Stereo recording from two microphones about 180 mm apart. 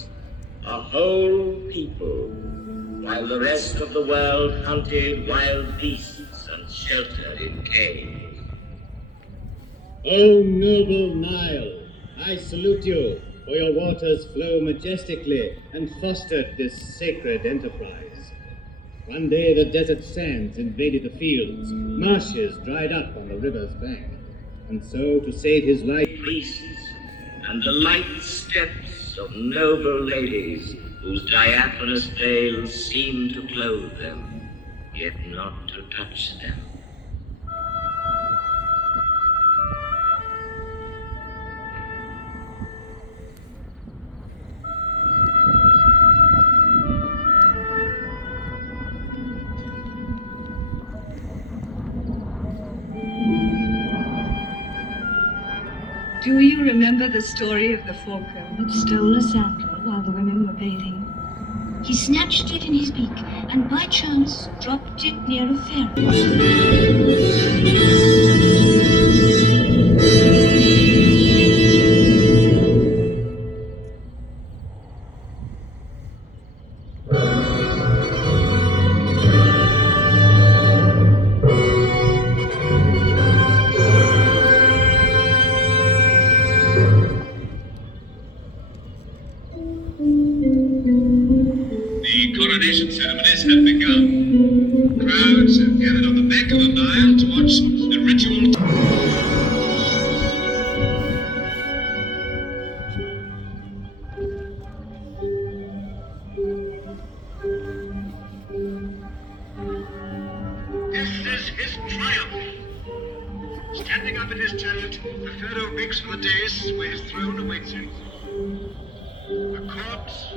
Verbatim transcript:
A whole people, while the rest of the world hunted wild beasts and sheltered in caves. O noble Nile, I salute you, for your waters flow majestically and fostered this sacred enterprise. One day the desert sands invaded the fields, marshes dried up on the river's bank, and so to save his life, beasts and the light steps of noble ladies whose diaphanous veils seem to clothe them, yet not to touch them. Do you remember the story of the falcon that stole a sandal while the women were bathing? He snatched it in his beak and by chance dropped it near a ceremonies have begun. Crowds have gathered on the bank of the Nile to watch the ritual. This is his triumph. Standing up in his chariot, the pharaoh makes for the dais where his throne awaits him. The court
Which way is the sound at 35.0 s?
25° right (ahead or behind).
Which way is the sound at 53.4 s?
55° right (ahead or behind).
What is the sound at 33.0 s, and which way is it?
Speech, 30° right (ahead or behind).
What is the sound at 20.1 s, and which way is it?
Speech, 50° left (ahead or behind).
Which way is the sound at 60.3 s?
30° left (ahead or behind).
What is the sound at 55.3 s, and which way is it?
Music, 40° right (ahead or behind).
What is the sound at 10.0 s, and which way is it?
A man's voice, 50° left (ahead or behind).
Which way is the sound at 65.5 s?
30° left (ahead or behind).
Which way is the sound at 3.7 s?
25° right (ahead or behind).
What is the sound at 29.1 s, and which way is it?
Speech, 25° right (ahead or behind).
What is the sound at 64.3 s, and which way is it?
A woman's voice, 5° left (ahead or behind).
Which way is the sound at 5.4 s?
30° right (ahead or behind).